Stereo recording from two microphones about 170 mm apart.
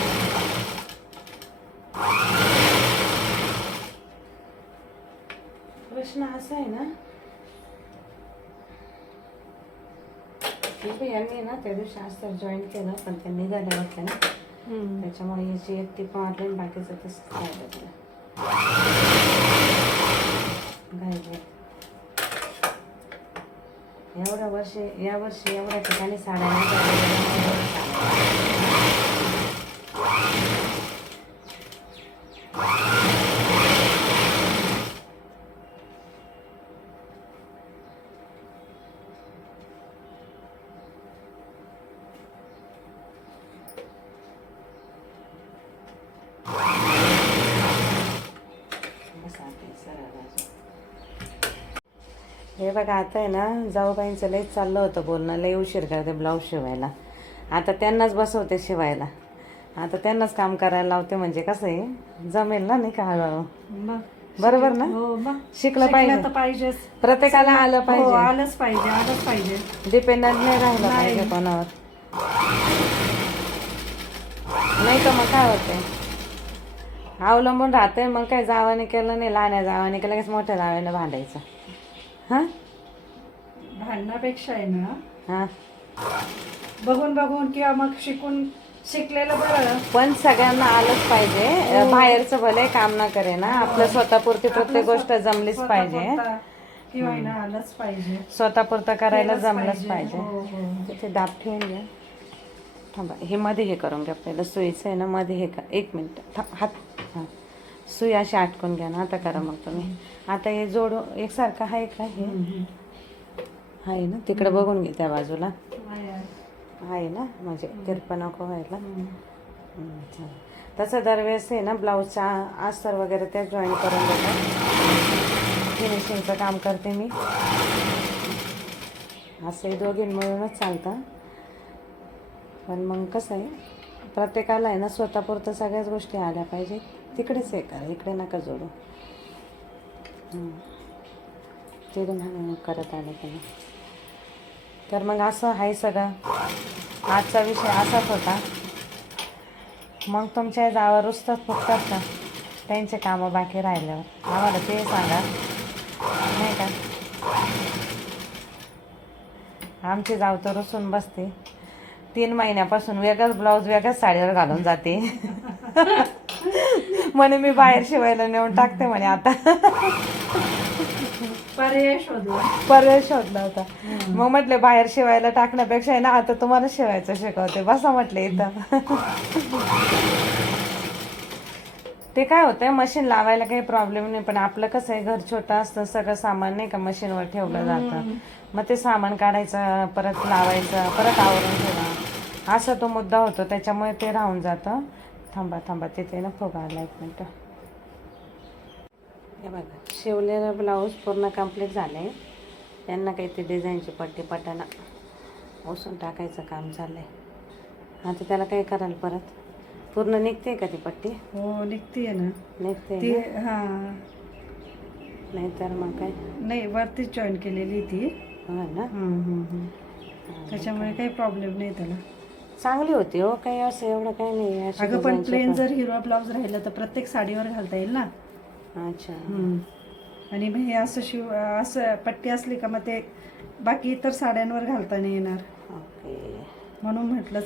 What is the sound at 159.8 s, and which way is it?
A woman's voice, 10° left (ahead or behind).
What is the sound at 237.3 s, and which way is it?
A woman's voice, 15° left (ahead or behind).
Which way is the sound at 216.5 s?
5° left (ahead or behind).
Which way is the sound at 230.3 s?
15° left (ahead or behind).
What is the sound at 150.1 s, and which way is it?
A woman's voice, 15° left (ahead or behind).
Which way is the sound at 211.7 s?
15° left (ahead or behind).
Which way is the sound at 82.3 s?
20° left (ahead or behind).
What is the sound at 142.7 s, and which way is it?
A woman's voice, 25° left (ahead or behind).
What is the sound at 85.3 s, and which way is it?
Speech, 20° left (ahead or behind).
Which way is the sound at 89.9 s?
15° left (ahead or behind).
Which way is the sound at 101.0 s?
10° left (ahead or behind).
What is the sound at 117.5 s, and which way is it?
A woman's voice, 15° left (ahead or behind).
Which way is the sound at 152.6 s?
15° left (ahead or behind).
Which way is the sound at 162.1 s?
15° left (ahead or behind).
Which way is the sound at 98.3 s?
15° left (ahead or behind).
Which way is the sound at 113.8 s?
30° left (ahead or behind).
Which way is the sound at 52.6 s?
15° left (ahead or behind).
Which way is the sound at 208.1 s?
Centre (ahead or behind).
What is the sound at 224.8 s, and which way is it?
A woman's voice, 15° left (ahead or behind).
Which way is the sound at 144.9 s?
20° left (ahead or behind).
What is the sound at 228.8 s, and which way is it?
Speech, 10° right (ahead or behind).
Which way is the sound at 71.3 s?
10° left (ahead or behind).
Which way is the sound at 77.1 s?
15° left (ahead or behind).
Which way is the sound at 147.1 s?
15° left (ahead or behind).